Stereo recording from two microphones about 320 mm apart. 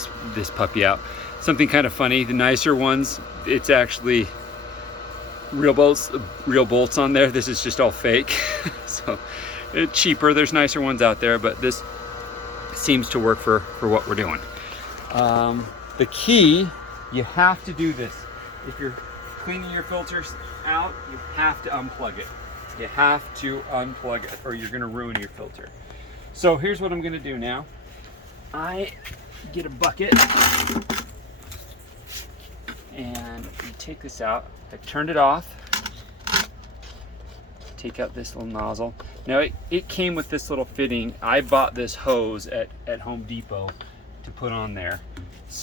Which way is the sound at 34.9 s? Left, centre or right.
Centre.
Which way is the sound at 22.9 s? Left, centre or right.
Centre.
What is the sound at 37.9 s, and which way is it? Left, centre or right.
Speech, centre.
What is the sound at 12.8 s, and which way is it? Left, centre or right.
Speech, centre.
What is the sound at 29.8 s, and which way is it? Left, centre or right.
Speech, centre.